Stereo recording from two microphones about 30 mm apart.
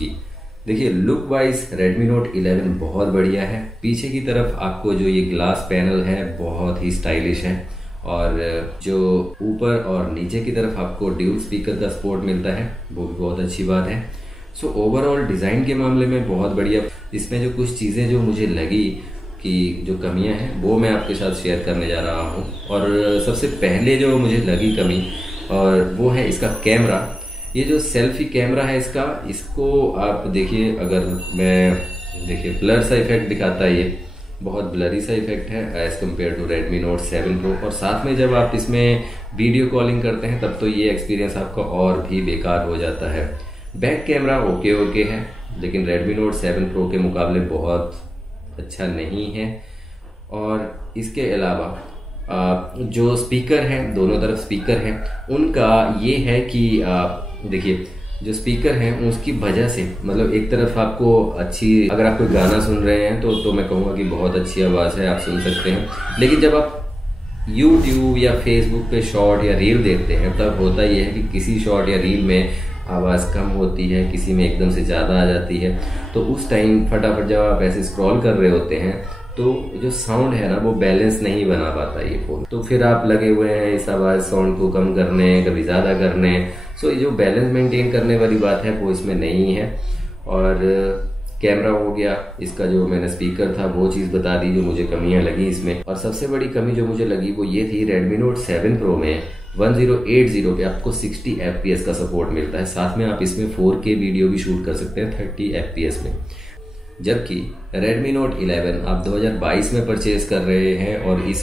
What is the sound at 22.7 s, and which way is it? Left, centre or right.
Speech, centre.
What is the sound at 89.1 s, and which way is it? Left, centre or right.
Speech, centre.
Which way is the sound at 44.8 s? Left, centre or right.
Centre.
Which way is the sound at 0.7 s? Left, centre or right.
Centre.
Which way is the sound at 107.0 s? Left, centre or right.
Centre.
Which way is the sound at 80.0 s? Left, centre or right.
Centre.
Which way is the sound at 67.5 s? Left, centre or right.
Centre.